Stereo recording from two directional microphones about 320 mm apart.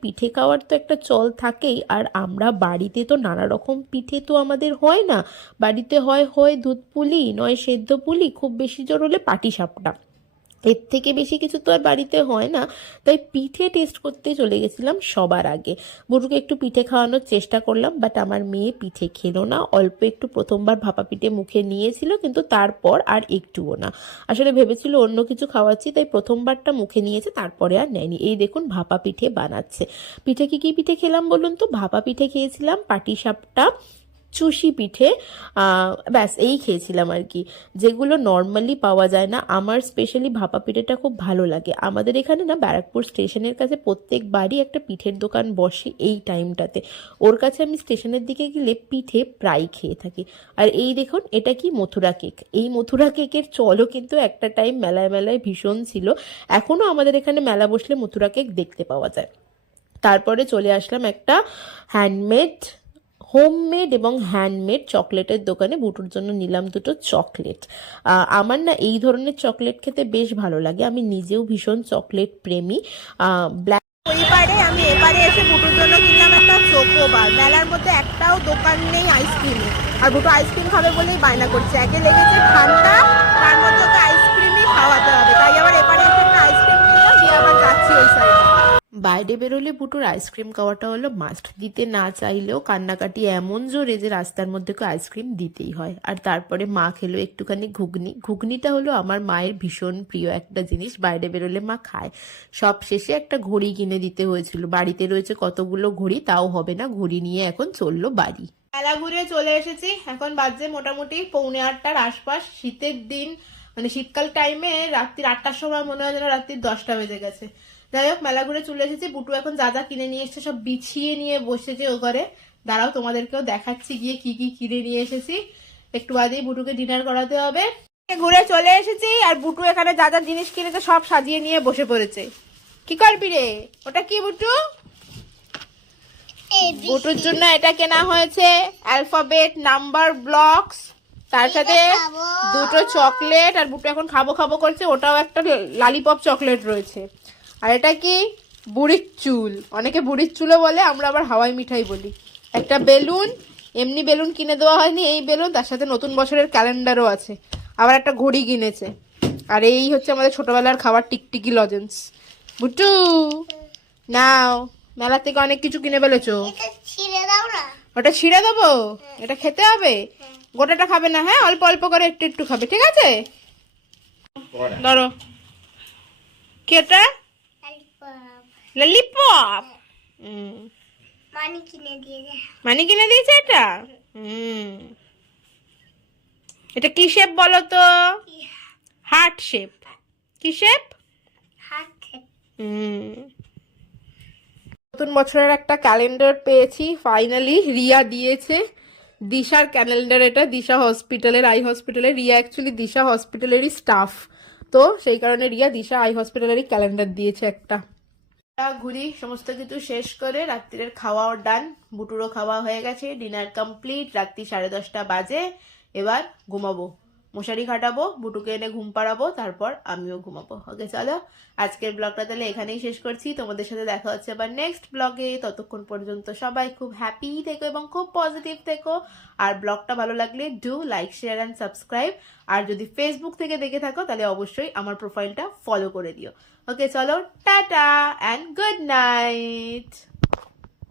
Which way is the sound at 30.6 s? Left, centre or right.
Centre.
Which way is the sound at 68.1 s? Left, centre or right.
Centre.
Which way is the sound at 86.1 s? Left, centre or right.
Centre.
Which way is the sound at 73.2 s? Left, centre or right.
Centre.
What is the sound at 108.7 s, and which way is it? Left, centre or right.
A woman's voice, centre.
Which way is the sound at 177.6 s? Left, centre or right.
Centre.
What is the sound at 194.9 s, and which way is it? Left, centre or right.
A child's voice, centre.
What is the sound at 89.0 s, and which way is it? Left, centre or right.
A woman's voice, centre.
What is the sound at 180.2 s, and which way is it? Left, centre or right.
A child's voice, centre.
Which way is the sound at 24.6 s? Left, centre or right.
Centre.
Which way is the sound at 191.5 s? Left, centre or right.
Centre.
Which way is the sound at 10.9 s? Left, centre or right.
Centre.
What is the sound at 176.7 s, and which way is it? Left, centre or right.
A child's voice, centre.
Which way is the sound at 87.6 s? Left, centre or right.
Centre.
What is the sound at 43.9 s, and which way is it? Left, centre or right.
Speech, centre.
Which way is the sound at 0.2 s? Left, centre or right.
Centre.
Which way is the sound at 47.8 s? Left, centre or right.
Centre.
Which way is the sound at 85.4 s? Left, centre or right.
Centre.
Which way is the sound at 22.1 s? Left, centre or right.
Centre.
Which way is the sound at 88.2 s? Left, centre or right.
Left.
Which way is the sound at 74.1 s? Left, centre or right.
Centre.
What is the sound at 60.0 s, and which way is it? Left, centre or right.
Speech, centre.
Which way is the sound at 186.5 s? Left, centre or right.
Centre.